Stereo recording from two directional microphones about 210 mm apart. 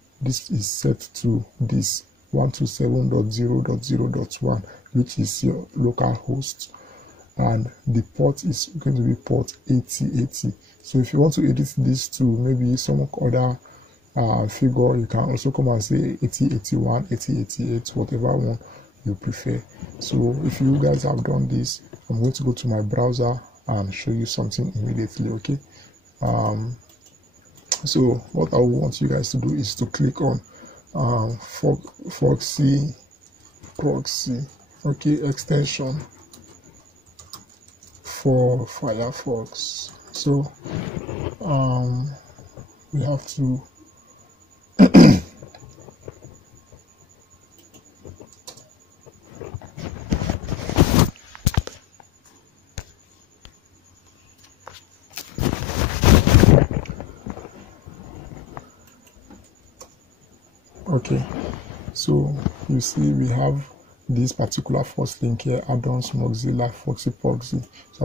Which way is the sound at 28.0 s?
45° right (ahead or behind).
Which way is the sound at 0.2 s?
45° right (ahead or behind).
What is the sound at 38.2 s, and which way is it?
Speech, 40° right (ahead or behind).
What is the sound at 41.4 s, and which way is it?
Speech, 40° right (ahead or behind).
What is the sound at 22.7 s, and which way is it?
Speech, 40° right (ahead or behind).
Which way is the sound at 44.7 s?
40° right (ahead or behind).